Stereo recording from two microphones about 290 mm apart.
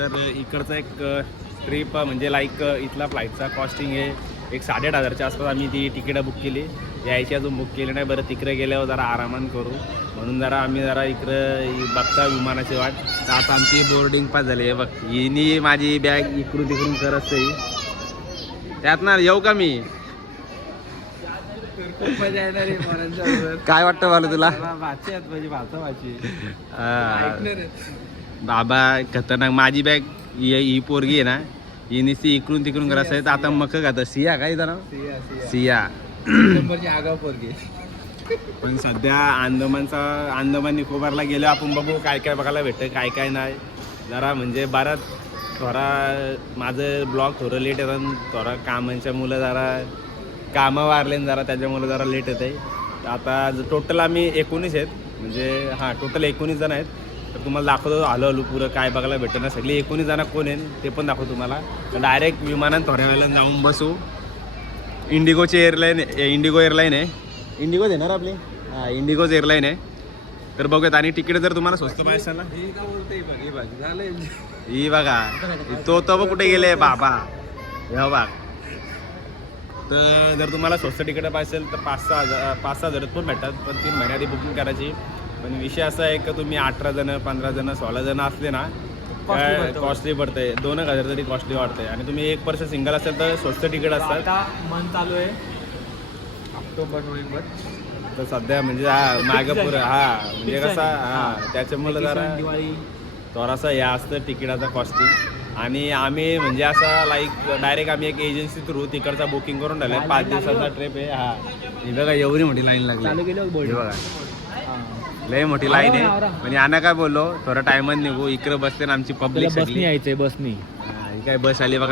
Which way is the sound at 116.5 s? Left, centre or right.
Centre.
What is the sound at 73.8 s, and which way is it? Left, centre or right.
Speech, right.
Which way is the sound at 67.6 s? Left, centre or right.
Centre.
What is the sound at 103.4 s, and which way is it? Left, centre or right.
Speech, centre.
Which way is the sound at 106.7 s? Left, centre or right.
Centre.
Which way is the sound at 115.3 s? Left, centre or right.
Centre.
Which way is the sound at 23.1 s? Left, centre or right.
Centre.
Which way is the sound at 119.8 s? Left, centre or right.
Right.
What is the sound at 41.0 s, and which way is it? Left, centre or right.
A man's voice, centre.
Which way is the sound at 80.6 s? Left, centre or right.
Centre.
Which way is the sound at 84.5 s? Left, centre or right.
Centre.